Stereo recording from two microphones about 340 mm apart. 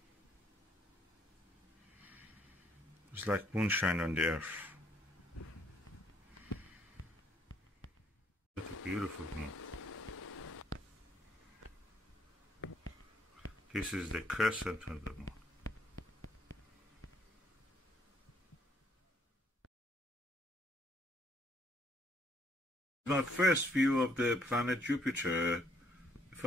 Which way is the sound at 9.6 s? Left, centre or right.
Left.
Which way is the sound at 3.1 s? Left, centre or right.
Centre.